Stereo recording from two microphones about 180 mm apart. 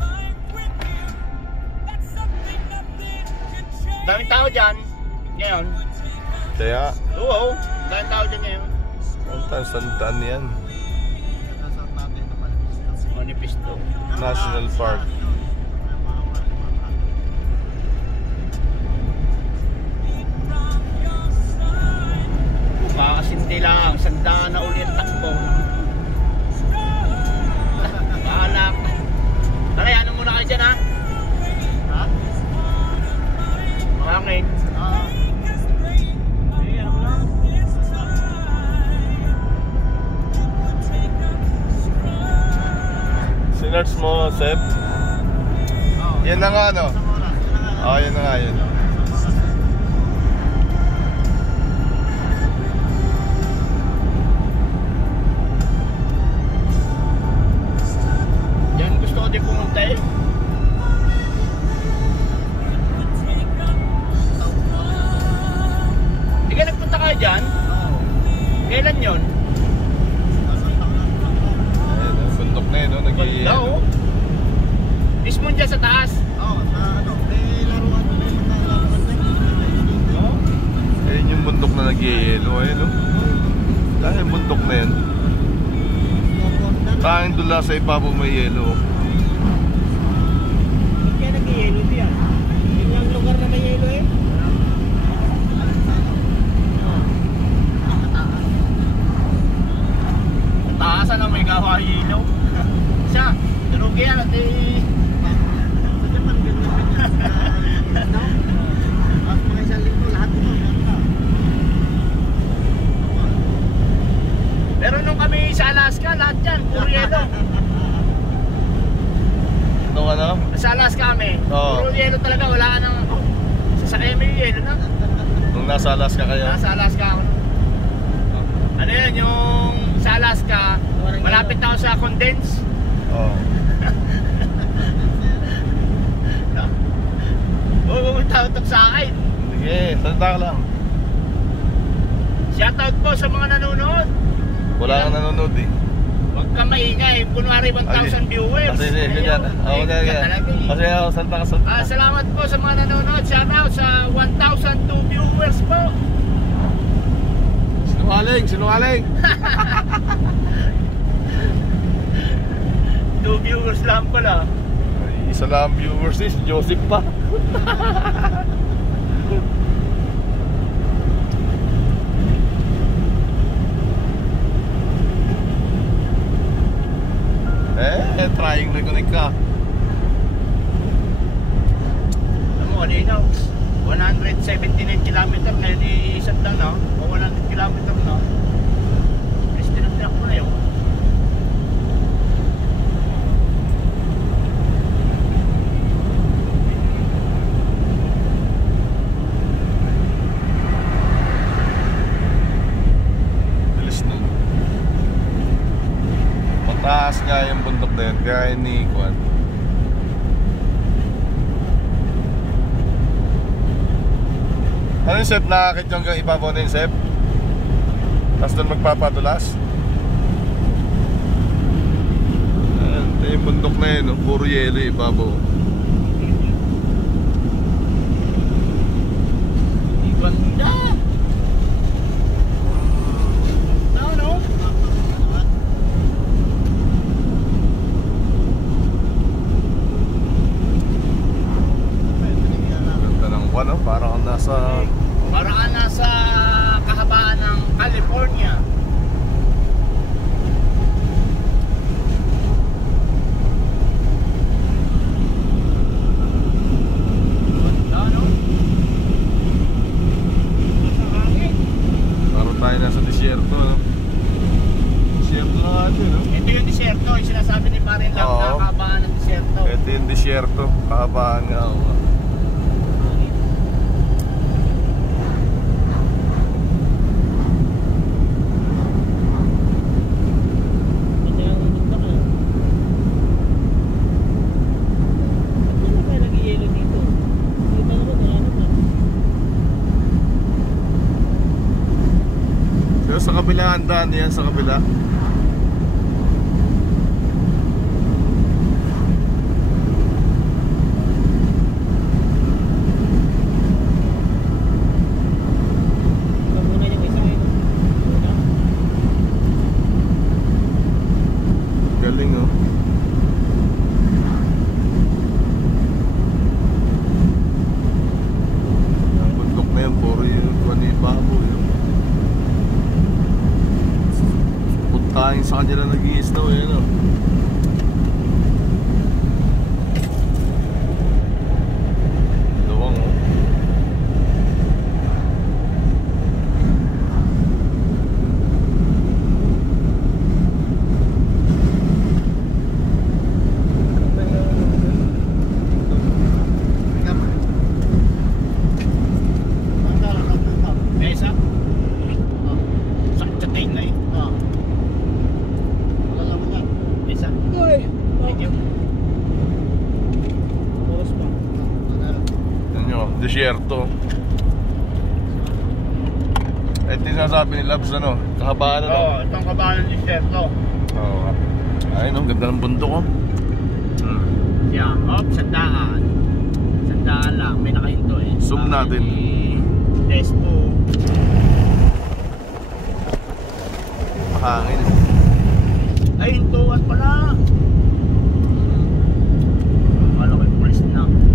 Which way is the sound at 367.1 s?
20° right (ahead or behind).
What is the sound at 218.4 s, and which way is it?
Speech, 15° right (ahead or behind).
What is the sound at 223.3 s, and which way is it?
Speech, 5° right (ahead or behind).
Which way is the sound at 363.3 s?
Centre (ahead or behind).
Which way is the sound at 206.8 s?
15° right (ahead or behind).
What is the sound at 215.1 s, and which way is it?
Speech, 20° right (ahead or behind).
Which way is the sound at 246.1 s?
60° left (ahead or behind).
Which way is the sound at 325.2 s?
20° right (ahead or behind).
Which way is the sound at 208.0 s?
20° right (ahead or behind).